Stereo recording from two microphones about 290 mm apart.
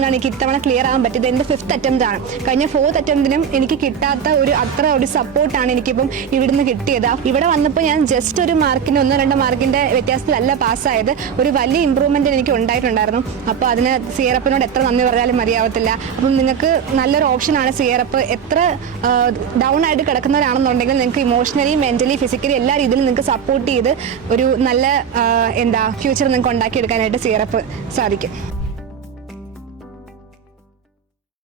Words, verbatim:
എനിക്ക് ഇത്തവണ ക്ലിയർ ആകാൻ പറ്റിയത്. എൻ്റെ ഫിഫ്ത്ത് അറ്റംപ്റ്റ് ആണ്. കഴിഞ്ഞ ഫോർത്ത് അറ്റംപ്റ്റിനും എനിക്ക് കിട്ടാത്ത ഒരു അത്ര ഒരു സപ്പോർട്ടാണ് എനിക്കിപ്പം ഇവിടുന്ന് കിട്ടിയത്. ഇവിടെ വന്നപ്പോൾ ഞാൻ ജസ്റ്റ് ഒരു മാർക്കിന് ഒന്നോ രണ്ടോ മാർക്കിൻ്റെ വ്യത്യാസത്തിലല്ല പാസ്സായത്. ഒരു വലിയ ഇമ്പ്രൂവ്മെൻറ്റ് എനിക്ക് ഉണ്ടായിട്ടുണ്ടായിരുന്നു. അപ്പോൾ അതിന് സിയറപ്പിനോട് എത്ര നന്ദി പറഞ്ഞാലും മതിയാവത്തില്ല. അപ്പം നിങ്ങൾക്ക് നല്ലൊരു ഓപ്ഷനാണ് സിയറപ്പ്. എത്ര ഡൗൺ ആയിട്ട് കിടക്കുന്നവരാണെന്നുണ്ടെങ്കിൽ നിങ്ങൾക്ക് ഇമോഷണലി മെൻ്റലി ഫിസിക്കലി എല്ലാ രീതിയിലും നിങ്ങൾക്ക് സപ്പോർട്ട് ചെയ്ത് ഒരു നല്ല എന്താ ഫ്യൂച്ചർ നിങ്ങൾക്ക് ഉണ്ടാക്കിയെടുക്കാനായിട്ട് സിയറപ്പ് സാധിക്കും.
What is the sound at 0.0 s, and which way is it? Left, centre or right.
A woman's voice, right.